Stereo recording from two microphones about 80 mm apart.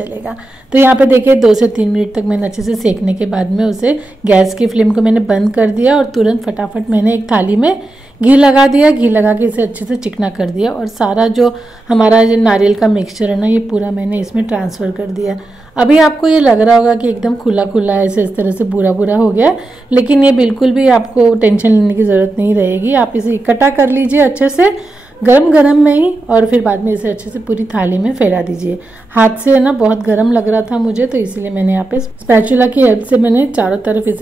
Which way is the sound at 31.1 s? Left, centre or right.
Right.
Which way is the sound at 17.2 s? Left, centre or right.
Centre.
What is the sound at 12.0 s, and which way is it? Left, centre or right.
A woman's voice, centre.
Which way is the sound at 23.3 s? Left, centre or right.
Right.